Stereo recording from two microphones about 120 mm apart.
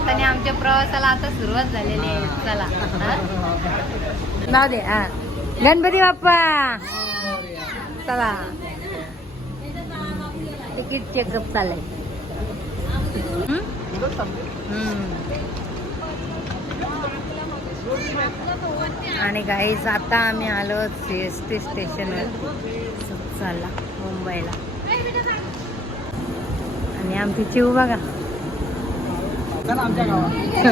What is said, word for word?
आणि आमच्या प्रवासाला आता सुरुवात झालेली आहे. चला नाव दे. हा गणपती बाप्पा. चला तिकीट चेकअप चाललंय. आणि गाईज आता आम्ही आलो सी एस टी स्टेशनवर चला मुंबईला. आणि आमची चिव बघा आमच्या गावात.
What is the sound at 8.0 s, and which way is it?
Speech, centre (ahead or behind).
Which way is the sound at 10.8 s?
20° right (ahead or behind).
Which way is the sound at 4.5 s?
35° left (ahead or behind).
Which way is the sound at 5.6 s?
25° left (ahead or behind).